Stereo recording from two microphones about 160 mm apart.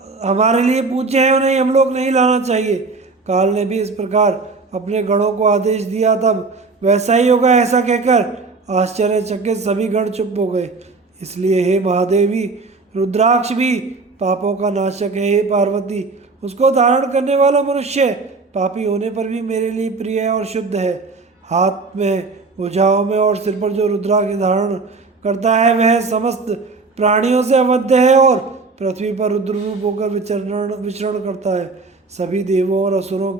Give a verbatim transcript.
हमारे लिए पूछे हैं नहीं, हम लोग नहीं लाना चाहिए। काल ने भी इस प्रकार अपने गणों को आदेश दिया। तब वैसा ही होगा ऐसा कहकर आश्चर्यचकित सभी गण चुप हो गए। इसलिए हे महादेवी, रुद्राक्ष भी पापों का नाशक है। हे पार्वती, उसको धारण करने वाला मनुष्य पापी होने पर भी मेरे लिए प्रिय है और शुद्ध है। हाथ में, भुजाओं में और सिर पर जो रुद्राक्ष धारण करता है वह समस्त प्राणियों से अवध्य है और पृथ्वी पर रुद्र रूप होकर विचरण विचरण करता है। सभी देवों और असुरों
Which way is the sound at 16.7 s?
45° right (ahead or behind).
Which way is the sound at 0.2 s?
45° right (ahead or behind).